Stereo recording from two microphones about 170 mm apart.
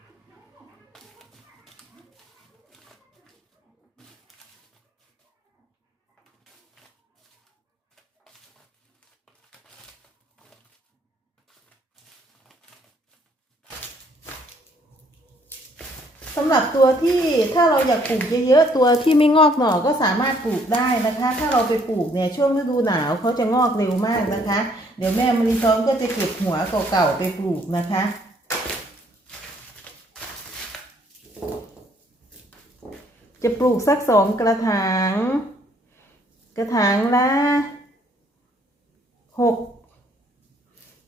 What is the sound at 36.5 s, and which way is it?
Speech, 20° left (ahead or behind).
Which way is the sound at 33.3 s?
15° left (ahead or behind).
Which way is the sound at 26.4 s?
25° left (ahead or behind).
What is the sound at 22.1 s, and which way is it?
Speech, 25° left (ahead or behind).